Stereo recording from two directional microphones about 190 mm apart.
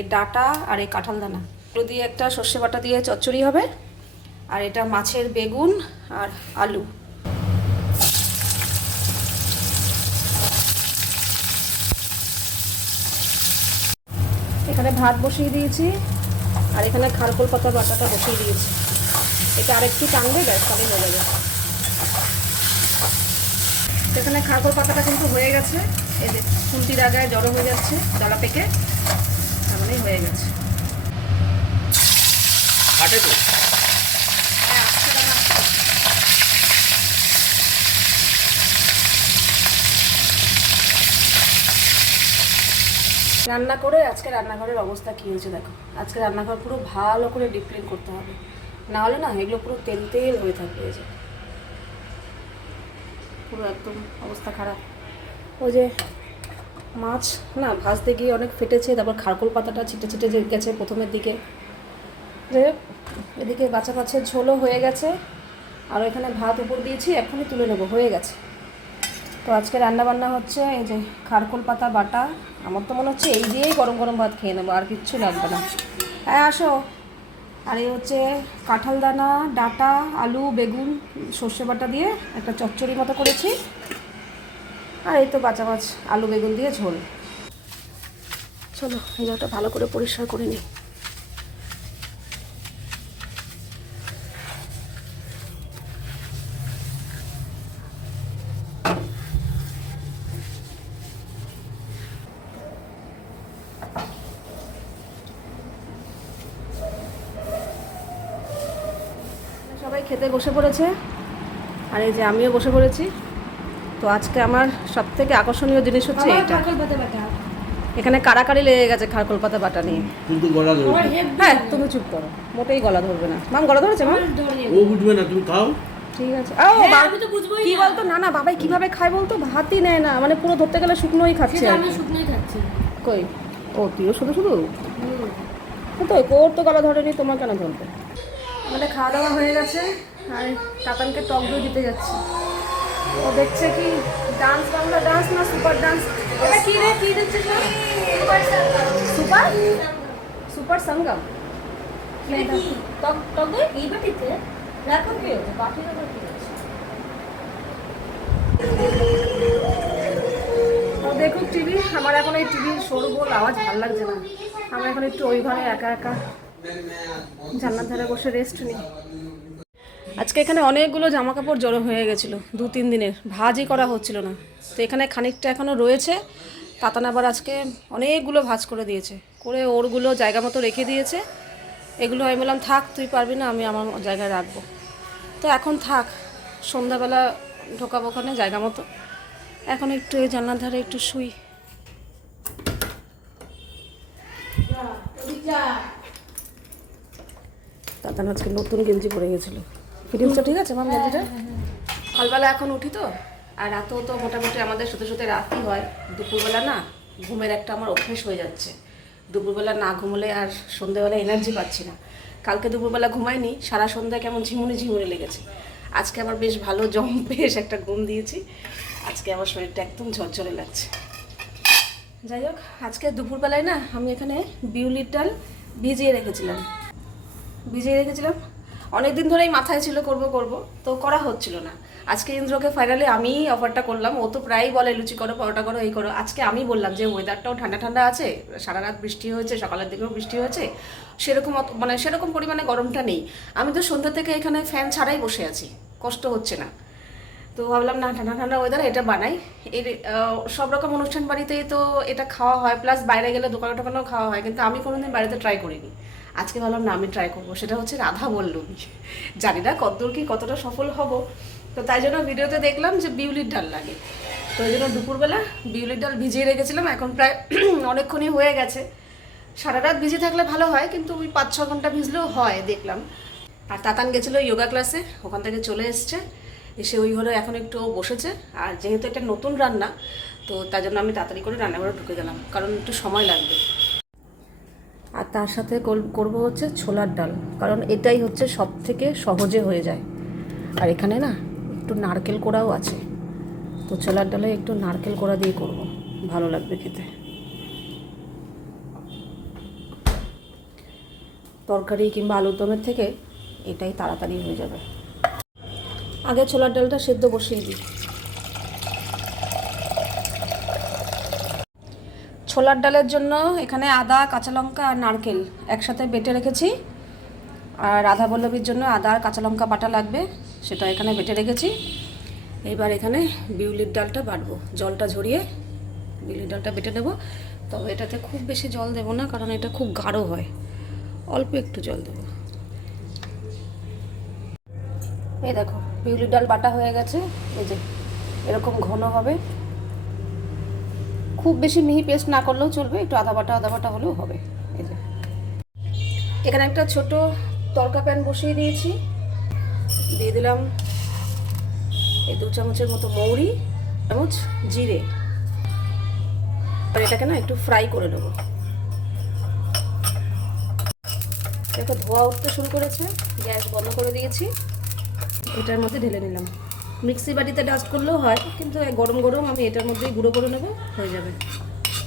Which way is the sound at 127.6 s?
Centre (ahead or behind).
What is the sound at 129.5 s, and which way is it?
A woman's voice, 15° left (ahead or behind).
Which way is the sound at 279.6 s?
Centre (ahead or behind).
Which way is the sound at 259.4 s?
5° right (ahead or behind).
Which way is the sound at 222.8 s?
Centre (ahead or behind).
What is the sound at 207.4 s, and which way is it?
A woman's voice, centre (ahead or behind).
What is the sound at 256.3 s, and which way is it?
A woman's voice, centre (ahead or behind).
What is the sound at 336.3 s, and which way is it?
A woman's voice, 20° right (ahead or behind).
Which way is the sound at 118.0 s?
5° right (ahead or behind).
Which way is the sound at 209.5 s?
Centre (ahead or behind).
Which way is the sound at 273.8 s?
5° right (ahead or behind).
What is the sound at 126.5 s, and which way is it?
A woman's voice, 15° left (ahead or behind).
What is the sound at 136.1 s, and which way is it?
Speech, 20° left (ahead or behind).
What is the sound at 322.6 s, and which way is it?
A woman's voice, 15° right (ahead or behind).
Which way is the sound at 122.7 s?
15° left (ahead or behind).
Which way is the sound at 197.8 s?
15° right (ahead or behind).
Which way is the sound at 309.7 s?
10° left (ahead or behind).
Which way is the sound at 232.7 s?
5° right (ahead or behind).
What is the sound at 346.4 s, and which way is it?
A woman's voice, 45° right (ahead or behind).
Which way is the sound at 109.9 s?
10° right (ahead or behind).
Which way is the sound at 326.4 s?
10° right (ahead or behind).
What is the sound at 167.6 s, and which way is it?
A woman's voice, 5° left (ahead or behind).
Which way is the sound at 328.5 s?
Centre (ahead or behind).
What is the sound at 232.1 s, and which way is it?
A woman's voice, 5° right (ahead or behind).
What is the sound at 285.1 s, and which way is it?
A woman's voice, 15° right (ahead or behind).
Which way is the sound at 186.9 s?
10° right (ahead or behind).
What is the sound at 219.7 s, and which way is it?
A woman's voice, centre (ahead or behind).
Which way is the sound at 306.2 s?
30° right (ahead or behind).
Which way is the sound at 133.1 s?
25° right (ahead or behind).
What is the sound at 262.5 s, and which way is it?
A woman's voice, centre (ahead or behind).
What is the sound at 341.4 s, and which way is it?
A woman's voice, 20° right (ahead or behind).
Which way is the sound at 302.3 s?
10° right (ahead or behind).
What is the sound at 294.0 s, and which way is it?
A woman's voice, 5° right (ahead or behind).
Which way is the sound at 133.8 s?
10° right (ahead or behind).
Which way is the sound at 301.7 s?
15° right (ahead or behind).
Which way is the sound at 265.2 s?
Centre (ahead or behind).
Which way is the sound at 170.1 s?
5° left (ahead or behind).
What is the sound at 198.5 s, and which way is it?
A woman's voice, 15° right (ahead or behind).